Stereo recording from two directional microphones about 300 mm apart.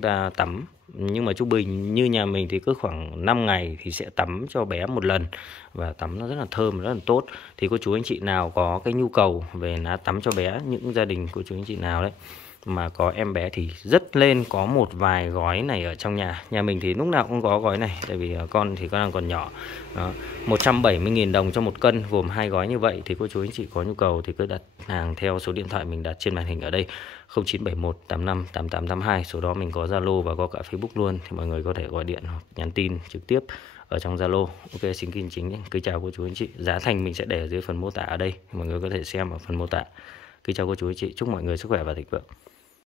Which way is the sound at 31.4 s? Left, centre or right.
Left.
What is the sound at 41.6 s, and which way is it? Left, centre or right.
Speech, left.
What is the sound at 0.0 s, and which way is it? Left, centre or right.
Speech, centre.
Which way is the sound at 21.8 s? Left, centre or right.
Centre.